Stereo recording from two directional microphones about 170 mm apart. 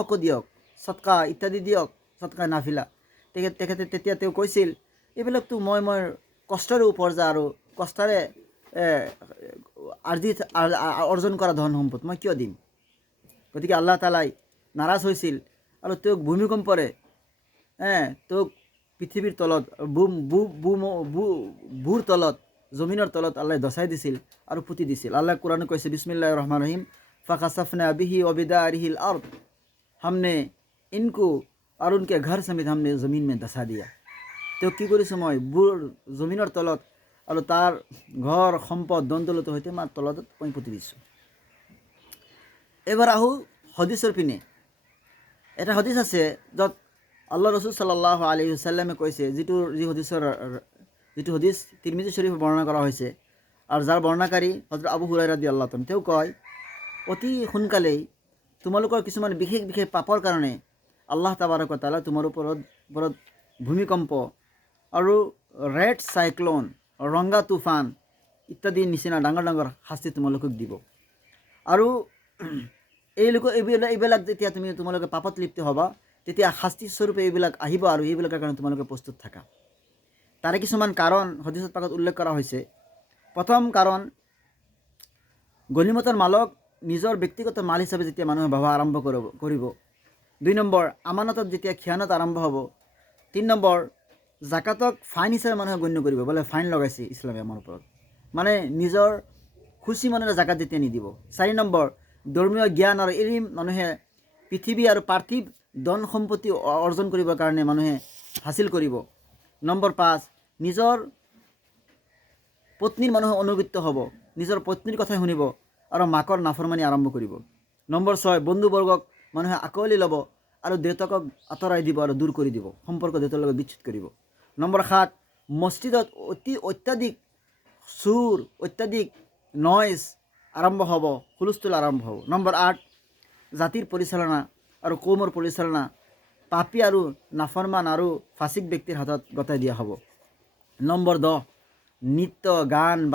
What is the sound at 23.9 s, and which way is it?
Speech, 15° left (ahead or behind).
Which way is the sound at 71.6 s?
10° left (ahead or behind).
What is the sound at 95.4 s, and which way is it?
A man's voice, 15° left (ahead or behind).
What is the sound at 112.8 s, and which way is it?
A man's voice, 15° left (ahead or behind).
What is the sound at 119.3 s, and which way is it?
A man's voice, 15° left (ahead or behind).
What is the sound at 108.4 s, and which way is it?
A man's voice, 15° left (ahead or behind).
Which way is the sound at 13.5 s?
10° left (ahead or behind).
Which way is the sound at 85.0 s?
10° left (ahead or behind).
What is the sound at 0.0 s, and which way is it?
Speech, 15° left (ahead or behind).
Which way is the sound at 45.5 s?
10° left (ahead or behind).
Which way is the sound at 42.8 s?
15° left (ahead or behind).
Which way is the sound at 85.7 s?
10° left (ahead or behind).